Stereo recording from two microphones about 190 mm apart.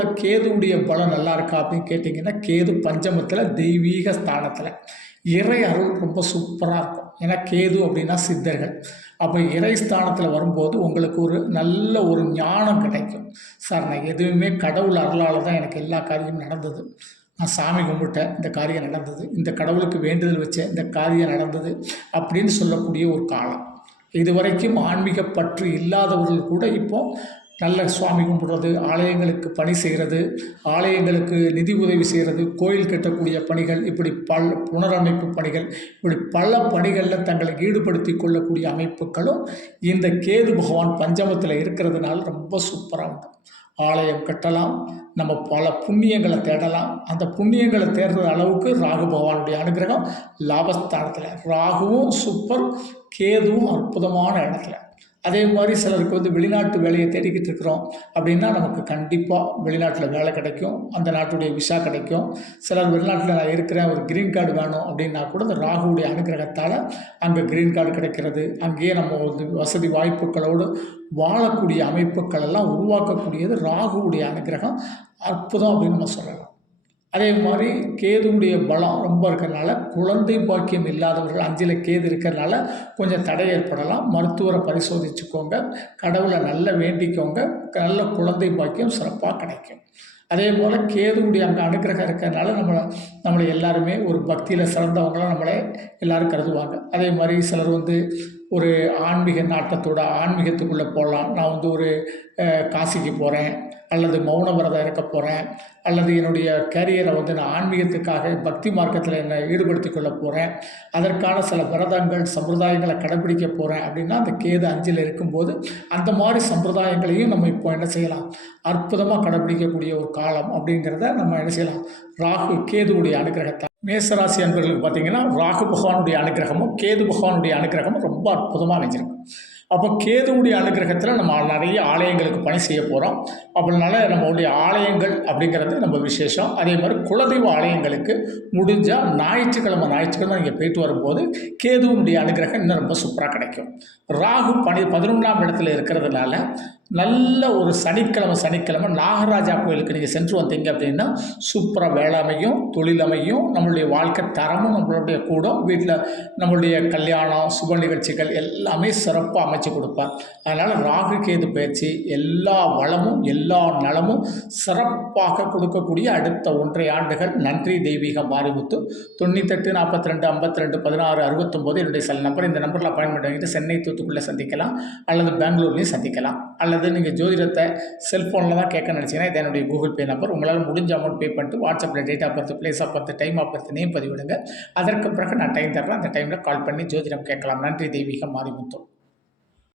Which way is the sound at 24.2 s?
40° right (ahead or behind).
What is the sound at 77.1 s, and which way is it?
A man's voice, 40° right (ahead or behind).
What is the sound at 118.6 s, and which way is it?
A man's voice, 40° right (ahead or behind).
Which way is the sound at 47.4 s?
40° right (ahead or behind).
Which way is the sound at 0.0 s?
40° right (ahead or behind).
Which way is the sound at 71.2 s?
40° right (ahead or behind).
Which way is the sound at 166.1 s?
40° right (ahead or behind).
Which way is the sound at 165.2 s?
40° right (ahead or behind).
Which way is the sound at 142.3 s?
35° right (ahead or behind).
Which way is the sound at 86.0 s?
40° right (ahead or behind).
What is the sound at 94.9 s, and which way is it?
A man's voice, 40° right (ahead or behind).